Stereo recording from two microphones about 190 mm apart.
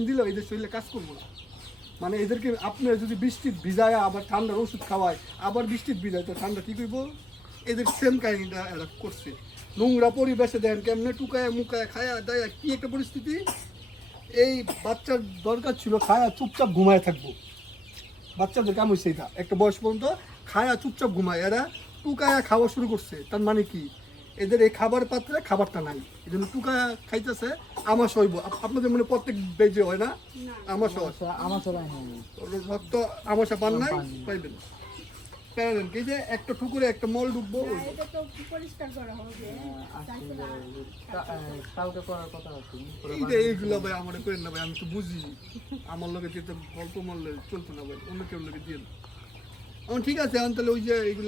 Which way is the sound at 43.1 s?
Centre (ahead or behind).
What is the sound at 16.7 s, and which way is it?
Speech, 40° right (ahead or behind).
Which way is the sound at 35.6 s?
Centre (ahead or behind).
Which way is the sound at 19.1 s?
Centre (ahead or behind).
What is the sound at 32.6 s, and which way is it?
Speech, centre (ahead or behind).